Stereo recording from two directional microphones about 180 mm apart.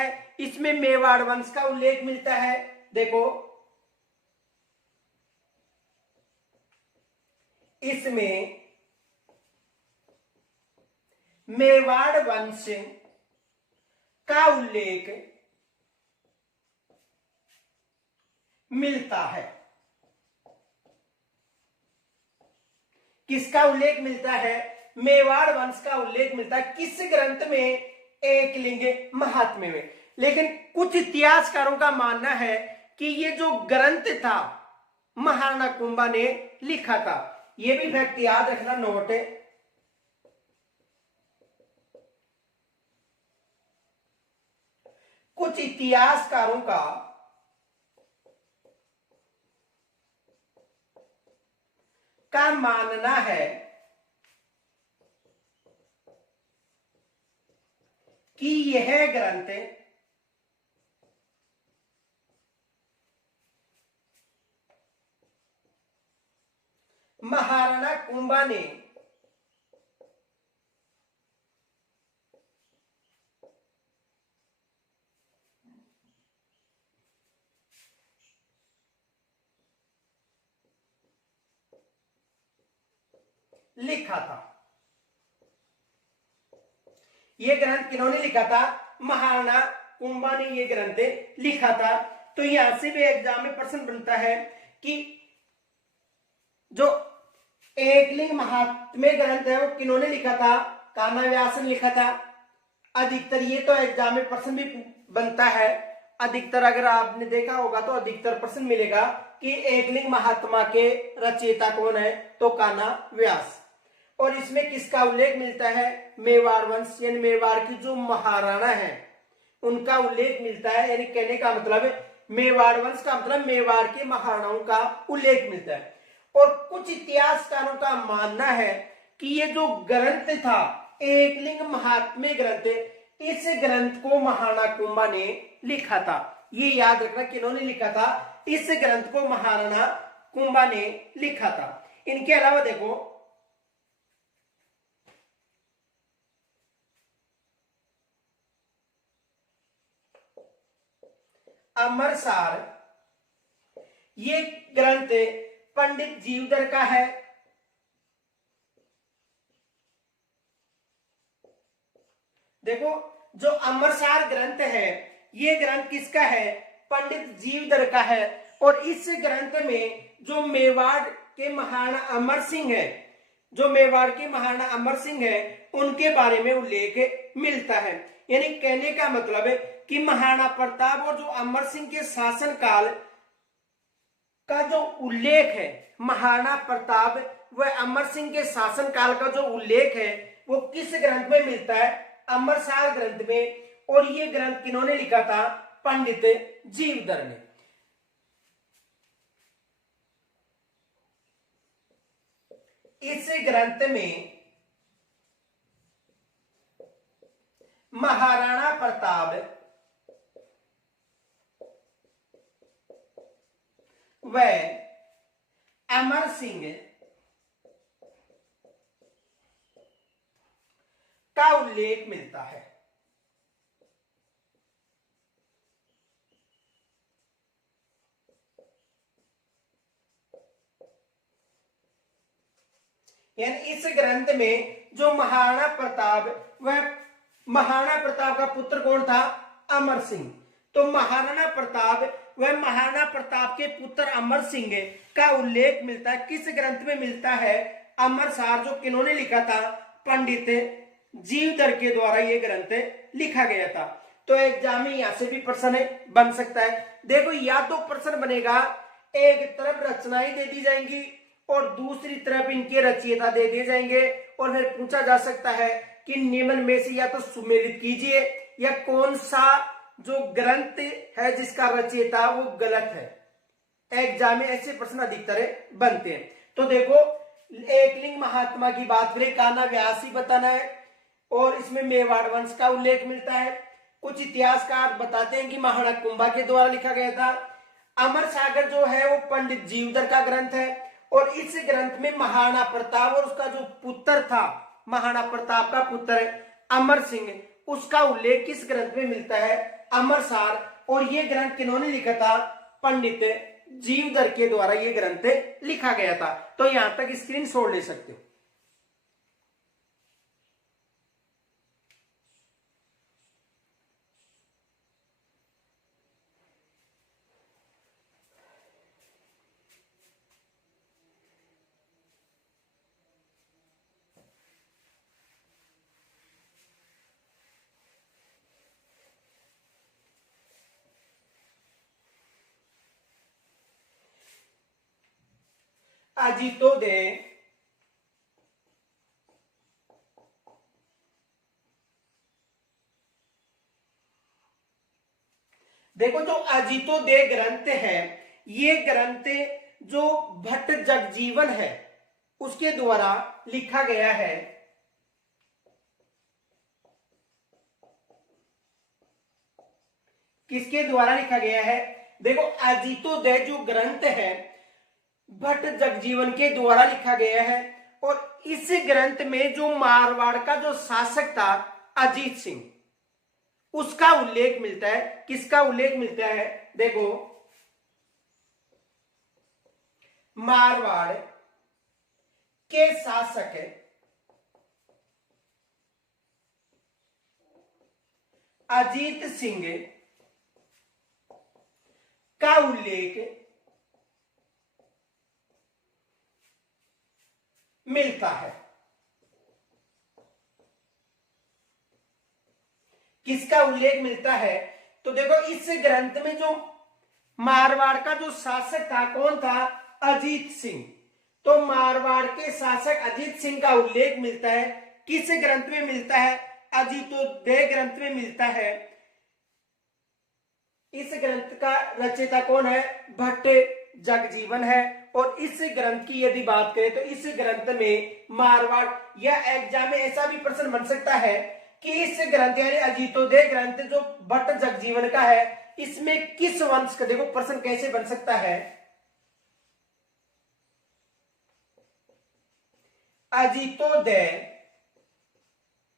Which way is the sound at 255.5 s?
15° left (ahead or behind).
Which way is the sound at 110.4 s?
30° right (ahead or behind).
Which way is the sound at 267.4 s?
20° right (ahead or behind).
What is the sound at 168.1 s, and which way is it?
A woman's voice, 5° left (ahead or behind).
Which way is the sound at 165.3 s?
45° right (ahead or behind).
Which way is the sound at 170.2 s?
35° left (ahead or behind).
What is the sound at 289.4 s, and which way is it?
Speech, 25° right (ahead or behind).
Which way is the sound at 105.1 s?
15° left (ahead or behind).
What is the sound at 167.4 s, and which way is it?
Speech, 15° right (ahead or behind).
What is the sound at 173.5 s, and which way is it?
Speech, 35° left (ahead or behind).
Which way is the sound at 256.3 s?
15° right (ahead or behind).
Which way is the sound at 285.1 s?
30° right (ahead or behind).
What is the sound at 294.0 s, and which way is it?
Speech, 15° right (ahead or behind).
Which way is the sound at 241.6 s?
40° left (ahead or behind).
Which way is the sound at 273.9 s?
15° right (ahead or behind).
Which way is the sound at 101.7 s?
25° left (ahead or behind).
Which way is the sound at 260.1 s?
20° right (ahead or behind).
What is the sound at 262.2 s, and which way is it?
Speech, 15° right (ahead or behind).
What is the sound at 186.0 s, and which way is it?
Speech, 10° right (ahead or behind).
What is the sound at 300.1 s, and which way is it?
A woman's voice, 25° left (ahead or behind).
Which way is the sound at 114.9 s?
20° right (ahead or behind).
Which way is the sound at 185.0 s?
5° left (ahead or behind).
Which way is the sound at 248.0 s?
45° left (ahead or behind).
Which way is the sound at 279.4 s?
30° right (ahead or behind).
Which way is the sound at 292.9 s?
30° right (ahead or behind).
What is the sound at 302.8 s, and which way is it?
A woman's voice, 30° left (ahead or behind).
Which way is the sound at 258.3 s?
10° right (ahead or behind).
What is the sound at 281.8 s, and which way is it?
Speech, 30° right (ahead or behind).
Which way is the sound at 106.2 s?
Centre (ahead or behind).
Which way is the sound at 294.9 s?
5° left (ahead or behind).